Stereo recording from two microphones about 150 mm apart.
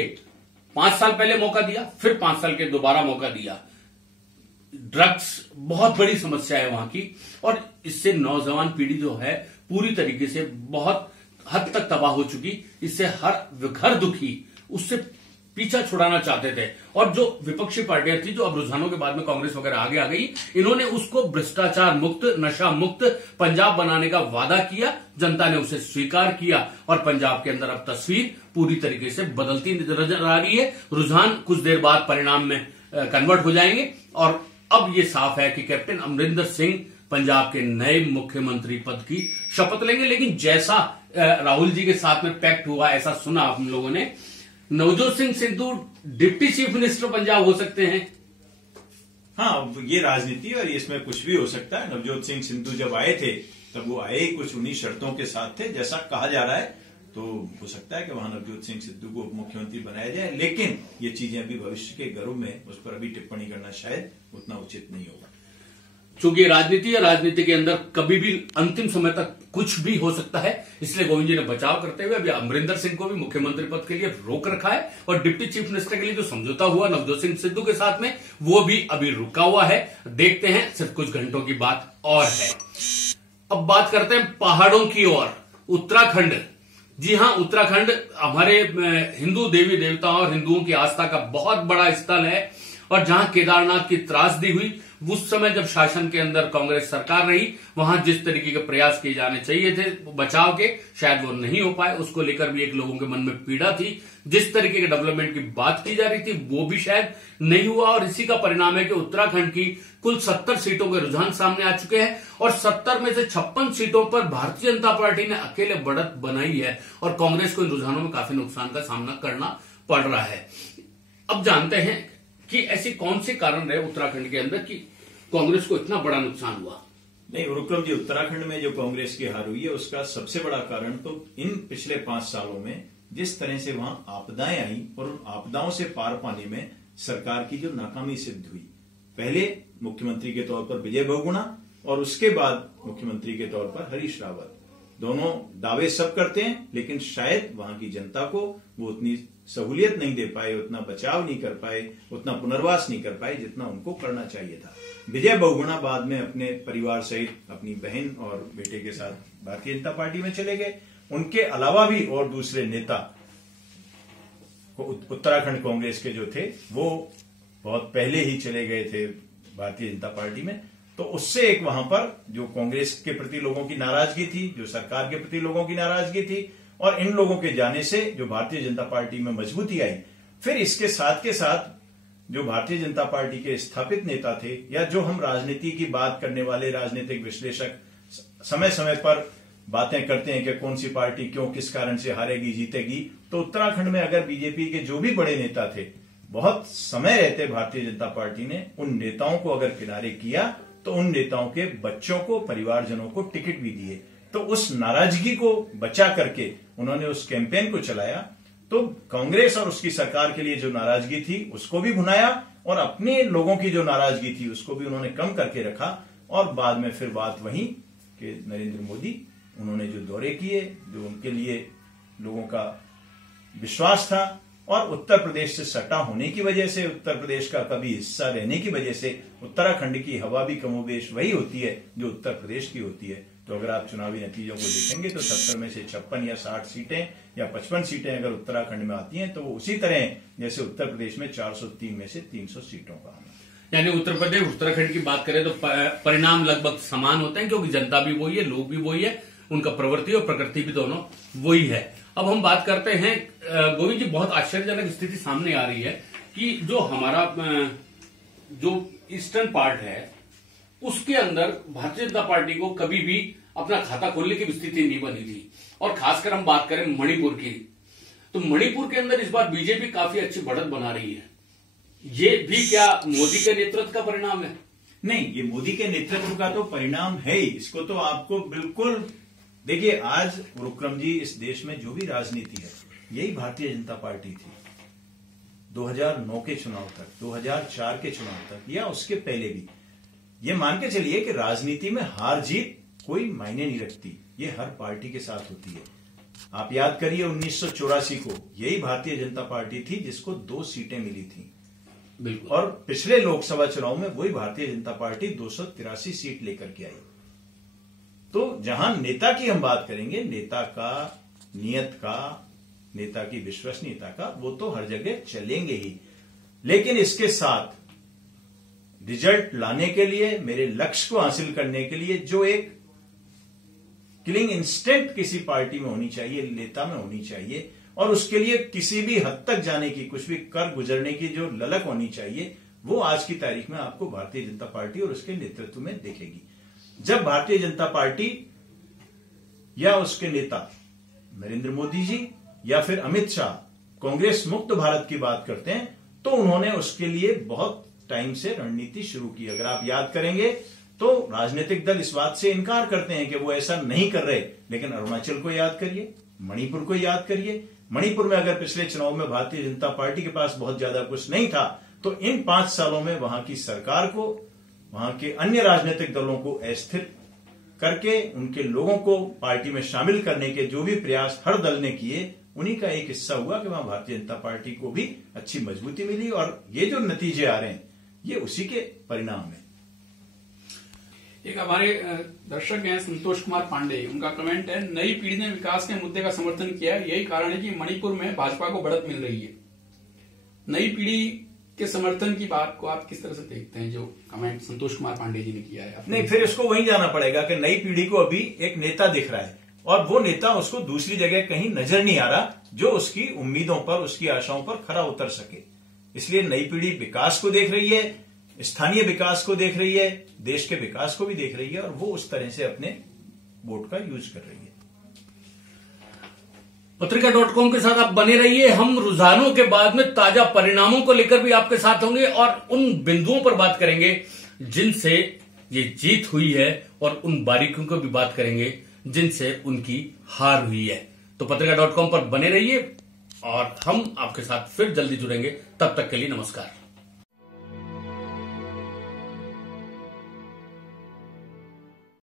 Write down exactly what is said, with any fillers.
पांच साल पहले मौका दिया, फिर पांच साल के दोबारा मौका दिया। ड्रग्स बहुत बड़ी समस्या है वहां की, और इससे नौजवान पीढ़ी जो है पूरी तरीके से बहुत हद तक तबाह हो चुकी। इससे हर घर दुखी, उससे पीछा छुड़ाना चाहते थे। और जो विपक्षी पार्टियां थी, जो अब रुझानों के बाद में कांग्रेस वगैरह आगे आ गई, इन्होंने उसको भ्रष्टाचार मुक्त, नशा मुक्त पंजाब बनाने का वादा किया। जनता ने उसे स्वीकार किया और पंजाब के अंदर अब तस्वीर पूरी तरीके से बदलती नजर आ रही है। रुझान कुछ देर बाद परिणाम में कन्वर्ट हो जाएंगे और अब यह साफ है कि कैप्टन अमरिंदर सिंह पंजाब के नए मुख्यमंत्री पद की शपथ लेंगे। लेकिन जैसा राहुल जी के साथ में पैक्ट हुआ, ऐसा सुना हम लोगों ने, Navjot Singh Sidhu deputy chief minister Punjab हो सकते हैं। हाँ, ये राजनीति और इसमें कुछ भी हो सकता है। नवजोत सिंह सिद्धू जब आए थे तब वो आए कुछ उन्हीं शर्तों के साथ थे, जैसा कहा जा रहा है। तो हो सकता है कि वहां नवजोत सिंह सिद्धू को मुख्यमंत्री बनाया जाए, लेकिन ये चीजें अभी भविष्य के घरों में उस पर अभी टिप्पणी करना शायद उतना उचित नहीं होगा। चूंकि राजनीति है, राजनीति के अंदर कभी भी अंतिम समय तक कुछ भी हो सकता है, इसलिए गोविंद जी ने बचाव करते हुए अभी अमरिंदर सिंह को भी मुख्यमंत्री पद के लिए रोक रखा है। और डिप्टी चीफ मिनिस्टर के लिए जो समझौता हुआ नवजोत सिंह सिद्धू के साथ में, वो भी अभी रुका हुआ है। देखते हैं, सिर्फ कुछ घंटों की बात और है। अब बात करते हैं पहाड़ों की ओर, उत्तराखंड। जी हां, उत्तराखंड हमारे हिंदू देवी देवताओं और हिंदुओं की आस्था का बहुत बड़ा स्थल है, और जहां केदारनाथ की त्रासदी हुई, उस समय जब शासन के अंदर कांग्रेस सरकार रही, वहां जिस तरीके के प्रयास किए जाने चाहिए थे बचाव के, शायद वो नहीं हो पाए। उसको लेकर भी एक लोगों के मन में पीड़ा थी। जिस तरीके के डेवलपमेंट की बात की जा रही थी, वो भी शायद नहीं हुआ। और इसी का परिणाम है कि उत्तराखंड की कुल सत्तर सीटों के रुझान सामने आ चुके हैं, और सत्तर में से छप्पन सीटों पर भारतीय जनता पार्टी ने अकेले बढ़त बनाई है, और कांग्रेस को इन रुझानों में काफी नुकसान का सामना करना पड़ रहा है। अब जानते हैं कि ऐसे कौन से कारण रहे उत्तराखंड के अंदर कि कांग्रेस को इतना बड़ा नुकसान हुआ। नहीं विक्रम जी, उत्तराखंड में जो कांग्रेस की हार हुई है उसका सबसे बड़ा कारण तो इन पिछले पांच सालों में जिस तरह से वहां आपदाएं आई और उन आपदाओं से पार पाने में सरकार की जो नाकामी सिद्ध हुई। पहले मुख्यमंत्री के तौर पर विजय बहुगुणा और उसके बाद मुख्यमंत्री के तौर पर हरीश रावत, दोनों दावे सब करते हैं, लेकिन शायद वहां की जनता को वो उतनी सहूलियत नहीं दे पाए, उतना बचाव नहीं कर पाए, उतना पुनर्वास नहीं कर पाए जितना उनको करना चाहिए था। विजय बहुगुणा बाद में अपने परिवार सहित अपनी बहन और बेटे के साथ भारतीय जनता पार्टी में चले गए। उनके अलावा भी और दूसरे नेता उत्तराखंड कांग्रेस के जो थे वो बहुत पहले ही चले गए थे भारतीय जनता पार्टी में। तो उससे एक वहां पर जो कांग्रेस के प्रति लोगों की नाराजगी थी, जो सरकार के प्रति लोगों की नाराजगी थी, और इन लोगों के जाने से जो भारतीय जनता पार्टी में मजबूती आई। फिर इसके साथ के साथ जो भारतीय जनता पार्टी के स्थापित नेता थे, या जो हम राजनीति की बात करने वाले राजनीतिक विश्लेषक समय समय पर बातें करते हैं कि कौन सी पार्टी क्यों किस कारण से हारेगी जीतेगी, तो उत्तराखंड में अगर बीजेपी के जो भी बड़े नेता थे, बहुत समय रहते भारतीय जनता पार्टी ने उन नेताओं को अगर किनारे किया, तो उन नेताओं के बच्चों को, परिवारजनों को टिकट भी दिए। तो उस नाराजगी को बचा करके उन्होंने उस कैंपेन को चलाया। तो कांग्रेस और उसकी सरकार के लिए जो नाराजगी थी उसको भी भुनाया, और अपने लोगों की जो नाराजगी थी उसको भी उन्होंने कम करके रखा। और बाद में फिर बात वही कि नरेंद्र मोदी उन्होंने जो दौरे किए, जो उनके लिए लोगों का विश्वास था और उत्तर प्रदेश से सटा होने की वजह से, उत्तर प्रदेश का कभी हिस्सा रहने की वजह से उत्तराखंड की हवा भी कमोबेश वही होती है जो उत्तर प्रदेश की होती है। तो अगर आप चुनावी नतीजों को देखेंगे तो सत्तर में से छप्पन या साठ सीटें या पचपन सीटें अगर उत्तराखंड में आती हैं तो वो उसी तरह जैसे उत्तर प्रदेश में चार सौ तीन में से तीन सौ सीटों का आना। यानी उत्तर प्रदेश उत्तराखंड की बात करें तो परिणाम लगभग समान होते हैं, क्योंकि जनता भी वही है, लोग भी वही है, उनका प्रवृत्ति और प्रकृति भी दोनों वही है। अब हम बात करते हैं गोविंद जी, बहुत आश्चर्यजनक स्थिति सामने आ रही है कि जो हमारा जो ईस्टर्न पार्ट है उसके अंदर भारतीय जनता पार्टी को कभी भी अपना खाता खोलने की स्थिति नहीं बनी थी। और खासकर हम बात करें मणिपुर की, तो मणिपुर के अंदर इस बार बीजेपी काफी अच्छी बढ़त बना रही है। ये भी क्या मोदी के नेतृत्व का परिणाम है? नहीं, ये मोदी के नेतृत्व का तो परिणाम है ही। इसको तो आपको बिल्कुल देखिए, आज विक्रम जी इस देश में जो भी राजनीति है यही भारतीय जनता पार्टी थी दो हज़ार नौ के चुनाव तक, दो हज़ार चार के चुनाव तक या उसके पहले भी। ये मान के चलिए कि राजनीति में हार जीत कोई मायने नहीं रखती, ये हर पार्टी के साथ होती है। आप याद करिए उन्नीस सौ चौरासी को यही भारतीय जनता पार्टी थी जिसको दो सीटें मिली थी, बिल्कुल, और पिछले लोकसभा चुनाव में वही भारतीय जनता पार्टी दो सौ तिरासी सीट लेकर के आई। तो जहां नेता की हम बात करेंगे, नेता का नियत का, नेता की विश्वसनीयता का, वो तो हर जगह चलेंगे ही, लेकिन इसके साथ रिजल्ट लाने के लिए, मेरे लक्ष्य को हासिल करने के लिए जो एक किलिंग इंस्टेंट किसी पार्टी में होनी चाहिए, नेता में होनी चाहिए, और उसके लिए किसी भी हद तक जाने की, कुछ भी कर गुजरने की जो ललक होनी चाहिए, वो आज की तारीख में आपको भारतीय जनता पार्टी और उसके नेतृत्व में दिखेगी। जब भारतीय जनता पार्टी या उसके नेता नरेंद्र मोदी जी या फिर अमित शाह कांग्रेस मुक्त भारत की बात करते हैं तो उन्होंने उसके लिए बहुत टाइम से रणनीति शुरू की। अगर आप याद करेंगे तो राजनीतिक दल इस बात से इनकार करते हैं कि वो ऐसा नहीं कर रहे, लेकिन अरुणाचल को याद करिए, मणिपुर को याद करिए। मणिपुर में अगर पिछले चुनाव में भारतीय जनता पार्टी के पास बहुत ज्यादा कुछ नहीं था तो इन पांच सालों में वहां की सरकार को, वहां के अन्य राजनीतिक दलों को अस्थिर करके उनके लोगों को पार्टी में शामिल करने के जो भी प्रयास हर दल ने किए, उन्हीं का एक हिस्सा हुआ कि वहां भारतीय जनता पार्टी को भी अच्छी मजबूती मिली। और ये जो नतीजे आ रहे हैं ये उसी के परिणाम है। एक हमारे दर्शक हैं संतोष कुमार पांडे, उनका कमेंट है, नई पीढ़ी ने विकास के मुद्दे का समर्थन किया, यही कारण है कि मणिपुर में भाजपा को बढ़त मिल रही है। नई पीढ़ी के समर्थन की बात को आप किस तरह से देखते हैं, जो कमेंट संतोष कुमार पांडे जी ने किया है? नहीं, फिर इसको वहीं जाना पड़ेगा कि नई पीढ़ी को अभी एक नेता दिख रहा है और वो नेता उसको दूसरी जगह कहीं नजर नहीं आ रहा जो उसकी उम्मीदों पर, उसकी आशाओं पर खरा उतर सके। इसलिए नई पीढ़ी विकास को देख रही है, स्थानीय विकास को देख रही है, देश के विकास को भी देख रही है, और वो उस तरह से अपने वोट का यूज कर रही है। पत्रिका डॉट कॉम के साथ आप बने रहिए। हम रुझानों के बाद में ताजा परिणामों को लेकर भी आपके साथ होंगे और उन बिंदुओं पर बात करेंगे जिनसे ये जीत हुई है, और उन बारीकियों को भी बात करेंगे जिनसे उनकी हार हुई है। तो पत्रिका डॉट कॉम पर बने रहिए और हम आपके साथ फिर जल्दी जुड़ेंगे। तब तक के लिए नमस्कार।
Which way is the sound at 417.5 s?
20° right (ahead or behind).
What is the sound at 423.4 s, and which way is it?
Speech, 20° right (ahead or behind).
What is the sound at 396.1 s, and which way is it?
A man's voice, 15° right (ahead or behind).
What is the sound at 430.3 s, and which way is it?
Speech, 20° right (ahead or behind).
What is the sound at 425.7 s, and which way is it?
Speech, 20° right (ahead or behind).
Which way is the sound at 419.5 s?
15° right (ahead or behind).